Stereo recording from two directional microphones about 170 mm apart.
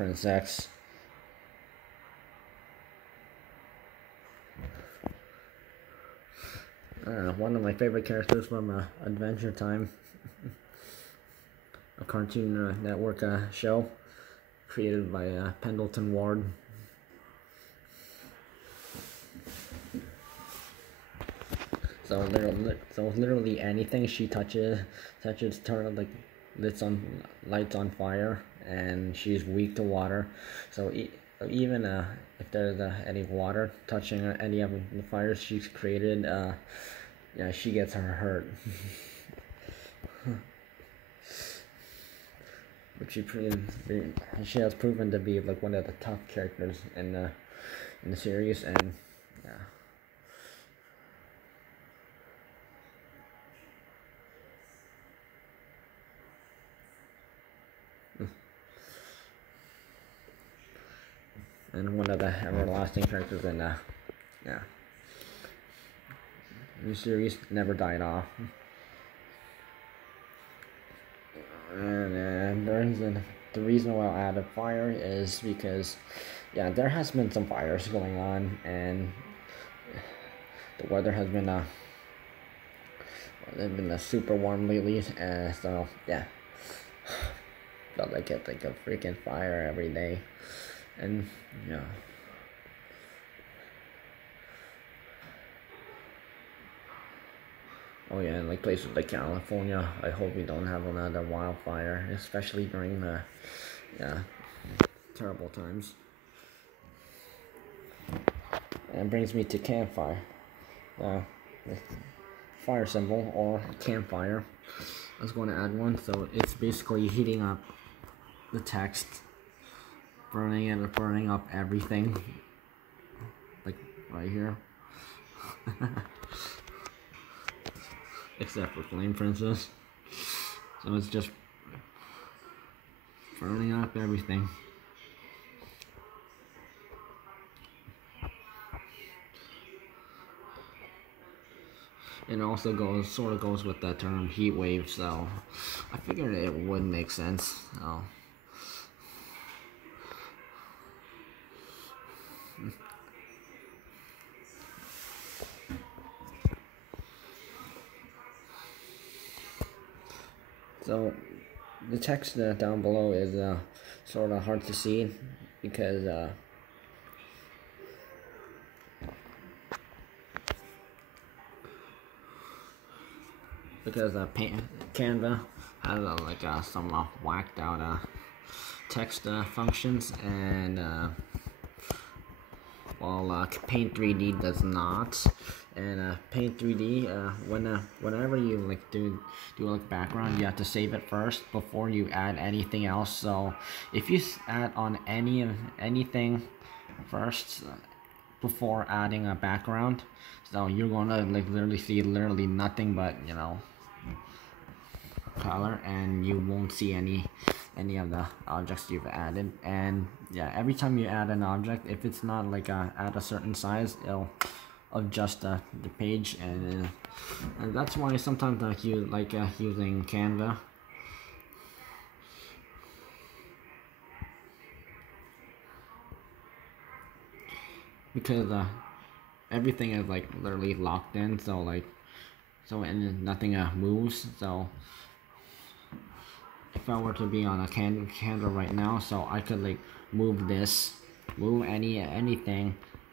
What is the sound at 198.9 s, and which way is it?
Speech, 5° right (ahead or behind).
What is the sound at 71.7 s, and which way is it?
Speech, 5° right (ahead or behind).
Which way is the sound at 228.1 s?
Centre (ahead or behind).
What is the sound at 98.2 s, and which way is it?
Speech, 5° right (ahead or behind).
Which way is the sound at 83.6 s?
5° right (ahead or behind).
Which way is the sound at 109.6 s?
Centre (ahead or behind).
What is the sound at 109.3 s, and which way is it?
Speech, 15° right (ahead or behind).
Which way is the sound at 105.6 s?
10° right (ahead or behind).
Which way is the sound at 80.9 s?
10° right (ahead or behind).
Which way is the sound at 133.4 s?
5° right (ahead or behind).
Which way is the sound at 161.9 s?
Centre (ahead or behind).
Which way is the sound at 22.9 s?
Centre (ahead or behind).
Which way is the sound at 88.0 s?
5° right (ahead or behind).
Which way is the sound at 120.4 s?
5° right (ahead or behind).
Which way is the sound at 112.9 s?
5° right (ahead or behind).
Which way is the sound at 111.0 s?
Centre (ahead or behind).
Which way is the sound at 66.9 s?
5° left (ahead or behind).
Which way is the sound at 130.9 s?
Centre (ahead or behind).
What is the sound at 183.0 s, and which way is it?
Speech, centre (ahead or behind).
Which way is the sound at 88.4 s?
10° right (ahead or behind).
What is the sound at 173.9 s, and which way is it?
Speech, 10° right (ahead or behind).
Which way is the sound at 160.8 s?
5° right (ahead or behind).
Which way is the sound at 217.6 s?
Centre (ahead or behind).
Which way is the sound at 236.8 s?
Centre (ahead or behind).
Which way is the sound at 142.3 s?
5° right (ahead or behind).